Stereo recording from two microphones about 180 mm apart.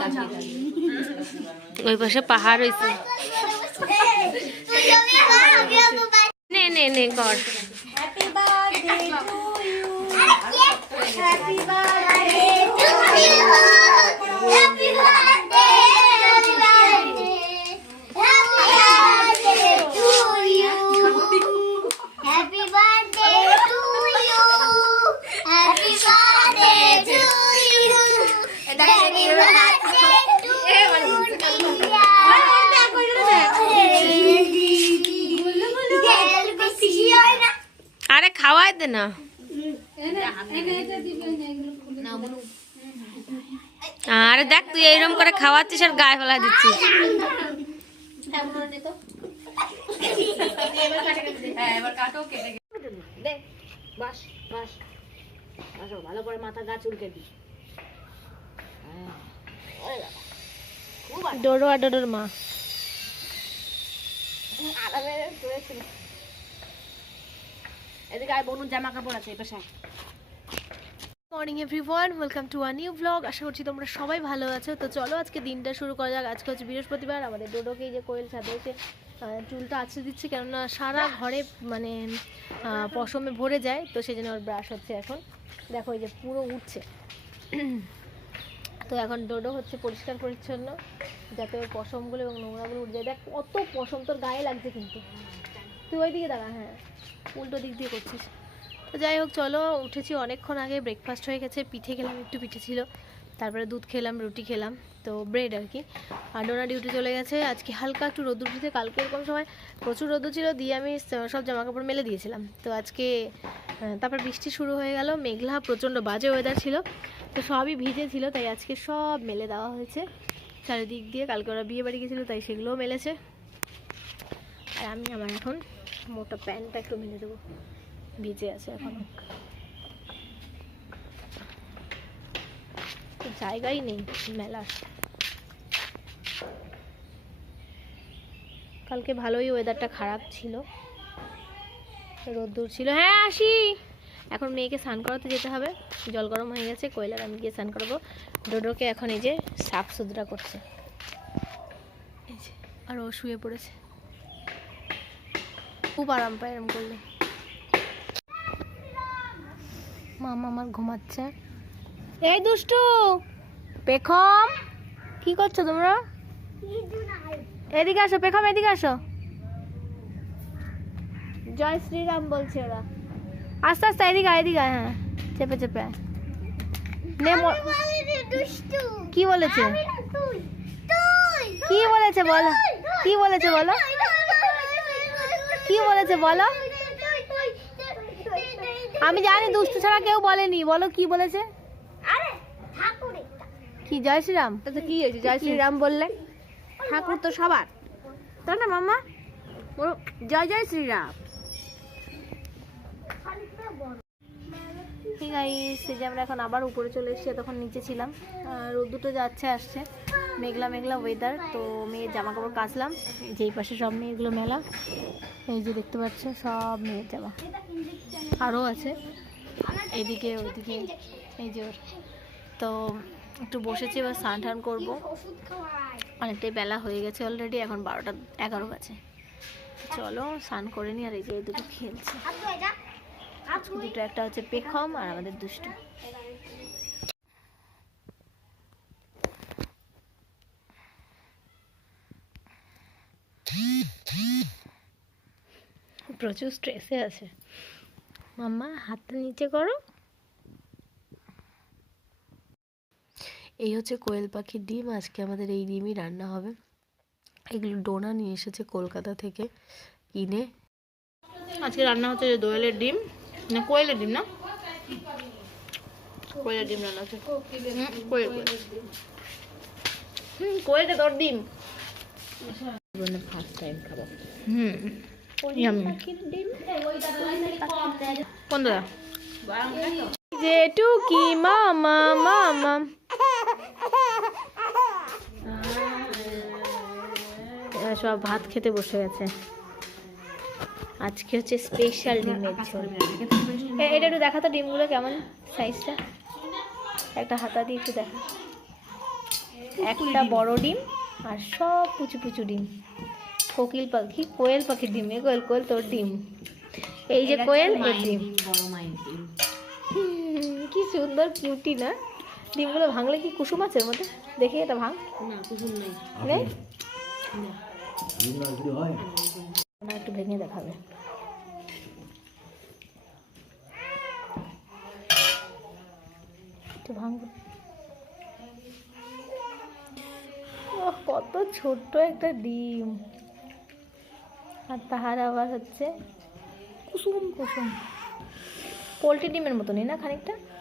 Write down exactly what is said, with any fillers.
ওই পাশে পাহাড় হয়েছে। নে নে নে কর। Happy birthday to you, happy birthday to you, happy birthday, happy birthday, happy birthday to you, happy birthday to you, happy birthday to you, happy birthday to you. আরে খাওয়াই দে না। আরে দেখ তুই এইরকম করে খাওয়াচ্ছিস আর গায়ে ফেলা দিচ্ছিস। ভালো করে মাথা গা চুলকে দি। ডোডো আর ডোডোর মা এদিকে আয়, বনুর জামা কাপড় আছে এই পাশে। Morning everyone, welcome to a new blog. আশা করছি তোমরা সবাই ভালো আছো। তো চলো আজকে দিনটা শুরু করা যাক। আজকে হচ্ছে বৃহস্পতিবার। আমাদের ডোডোকে এই যে কোয়েল ছাদে এসে চুলটা আছড়ে দিচ্ছে, কেননা সারা ঘরে মানে পশমে ভরে যায়, তো সেই জন্য ওর ব্রাশ হচ্ছে এখন। দেখো এই যে পুরো উঠছে। তো এখন ডোডো হচ্ছে পরিষ্কার পরিচ্ছন্ন, যাতে ওর পশমগুলো এবং নোংরাগুলো উঠে যায়। দেখ কত পশম তোর গায়ে লাগছে, কিন্তু তুই ওই দিকে দাঁড়া। হ্যাঁ, উল্টো দিক দিয়ে করছিস। তো যাই হোক, চলো উঠেছি অনেকক্ষণ আগে। ব্রেকফাস্ট হয়ে গেছে, পিঠে খেলাম, একটু পিঠে ছিল, তারপরে দুধ খেলাম, রুটি খেলাম, তো ব্রেড আর কি। আর ডোনা ডিউটি চলে গেছে। আজকে হালকা একটু রোদ উঠেছে, কালকে এরকম সময় প্রচুর রোদ ছিল, দিয়ে আমি সব জামাকাপড় মেলে দিয়েছিলাম। তো আজকে তারপর বৃষ্টি শুরু হয়ে গেল, মেঘলা, প্রচণ্ড বাজে ওয়েদার ছিল, তো সবই ভিজে ছিল, তাই আজকে সব মেলে দেওয়া হয়েছে চারিদিক দিয়ে। কালকে ওরা বিয়ে বাড়ি গেছিলো, তাই সেগুলোও মেলেছে। আর আমি আমার এখন মোটা প্যান্টটা একটু মেলে দেবো, ভিজে আছে এখনো, জায়গাই নেই মেলার। কালকে ভালোই ওয়েদারটা খারাপ ছিল, রোদ্দুর ছিল। হ্যাঁ আসি, এখন মেয়েকে স্নান করাতে যেতে হবে, জল গরম হয়ে গেছে। কয়লার আমি গিয়ে স্নান করবো। ডোডোকে এখন এই যে সাফ সুতরা করছে, আর ও শুয়ে পড়েছে। খুব আরাম পায় এরম করলে। মামা আমার ঘুমাচ্ছে। এই দুষ্টু পেখম, কি করছো তোমরা? এদিকে আসো পেখম, এদিকে আসো। জয় শ্রীরাম বলছে ওরা। আস্তে আস্তে এদিকে এদিকে হ্যাঁ চেপে চেপে নে কি বলেছে কি বলেছে বলো কি বলেছে বলো কি বলেছে বলো আমি জানি দুষ্টু ছাড়া কেউ বলেনি বলো কি বলেছে কি জয় শ্রীরাম তো কি হয়েছে জয় শ্রীরাম বললে ঠাকুর তো সবার তাই না মাম্মা জয় জয় শ্রীরাম ঠিক আছে যে আমরা এখন আবার উপরে চলে এসেছি তখন নিচে ছিলাম আর রোদ্দুটো যাচ্ছে আসছে মেঘলা মেঘলা ওয়েদার তো মেয়ের জামা কাপড় কাচলাম যেই পাশে সব মেয়েগুলো মেলা এই যে দেখতে পাচ্ছ সব মেয়ের জামা আরও আছে এদিকে ওইদিকে এই যে ওর তো একটু বসেছি এবার স্নান টান করবো অনেকটাই বেলা হয়ে গেছে অলরেডি এখন বারোটা এগারো বাজে চলো স্নান করে নি আর এই যে এই দুটো খেলছে দুটো একটা হচ্ছে পেখম আর আমাদের দুষ্টু প্রচুর স্ট্রেসে আছে মাম্মা হাতটা নিচে করো এই হচ্ছে কোয়েল পাখির ডিম আজকে আমাদের এই ডিমই রান্না হবে এগুলো ডোনা নিয়ে এসেছে কলকাতা থেকে কিনে আজকে রান্না হচ্ছে যে দোয়েলের ডিম না কোয়েলের ডিম না কোয়েলের ডিম রান্না হচ্ছে কোয়েল হুম কোয়েলটা তোর ডিম ফার্স্ট টাইম খাবো হুম কোন দাদা জেঠুকি মামা মামা সব ভাত খেতে বসে গেছে আজকে হচ্ছে স্পেশাল ডিমের ঝোল এটা একটু দেখা তো ডিমগুলো কেমন সাইজটা একটা হাতা দিয়ে একটু দেখা একটা বড় ডিম আর সব পুচু পুচু ডিম কোকিল পাখি কোয়েল পাখির ডিম এ কোয়েল কোয়েল তোর ডিম এই যে কোয়েল এর ডিম কি সুন্দর কিউটি না ডিমগুলো ভাঙলে কি কুসুম আছে এর মধ্যে দেখি এটা ভাঙ না কুসুম নেই নেই না একটু ভেঙে দেখাবে একটু ভাঙবো কত ছোট্ট একটা ডিম আর তাহার আবার হচ্ছে কুসুম কুসুম পোলট্রি ডিমের মতনই না খানিকটা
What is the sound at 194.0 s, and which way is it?
Speech, 5° right (ahead or behind).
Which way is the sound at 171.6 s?
5° left (ahead or behind).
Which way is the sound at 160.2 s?
Centre (ahead or behind).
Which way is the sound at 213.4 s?
30° right (ahead or behind).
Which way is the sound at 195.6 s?
20° right (ahead or behind).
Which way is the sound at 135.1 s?
5° right (ahead or behind).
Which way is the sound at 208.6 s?
15° right (ahead or behind).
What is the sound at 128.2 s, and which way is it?
Speech, 10° right (ahead or behind).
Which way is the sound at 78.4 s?
25° right (ahead or behind).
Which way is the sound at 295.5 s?
5° right (ahead or behind).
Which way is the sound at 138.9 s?
10° left (ahead or behind).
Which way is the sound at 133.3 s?
Centre (ahead or behind).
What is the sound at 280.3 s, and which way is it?
A child's voice, centre (ahead or behind).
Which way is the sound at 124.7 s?
5° right (ahead or behind).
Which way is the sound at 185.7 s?
Centre (ahead or behind).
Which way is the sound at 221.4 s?
10° left (ahead or behind).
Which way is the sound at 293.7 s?
5° right (ahead or behind).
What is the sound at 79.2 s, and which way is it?
Speech, centre (ahead or behind).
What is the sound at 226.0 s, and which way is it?
A woman's voice, centre (ahead or behind).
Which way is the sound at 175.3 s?
Centre (ahead or behind).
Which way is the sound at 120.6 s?
Centre (ahead or behind).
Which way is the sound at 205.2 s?
10° right (ahead or behind).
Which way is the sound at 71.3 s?
Centre (ahead or behind).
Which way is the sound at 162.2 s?
35° right (ahead or behind).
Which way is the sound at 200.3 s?
15° right (ahead or behind).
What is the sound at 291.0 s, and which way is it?
A child's voice, centre (ahead or behind).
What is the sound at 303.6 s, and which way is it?
A woman's voice, 5° right (ahead or behind).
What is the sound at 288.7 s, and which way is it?
Speech, 10° left (ahead or behind).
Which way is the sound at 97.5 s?
10° left (ahead or behind).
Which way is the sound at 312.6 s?
15° right (ahead or behind).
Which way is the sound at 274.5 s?
Centre (ahead or behind).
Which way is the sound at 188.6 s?
Centre (ahead or behind).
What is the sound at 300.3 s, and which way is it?
A woman's voice, 10° right (ahead or behind).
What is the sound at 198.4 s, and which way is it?
Speech, 10° right (ahead or behind).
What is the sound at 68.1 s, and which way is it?
Speech, 5° right (ahead or behind).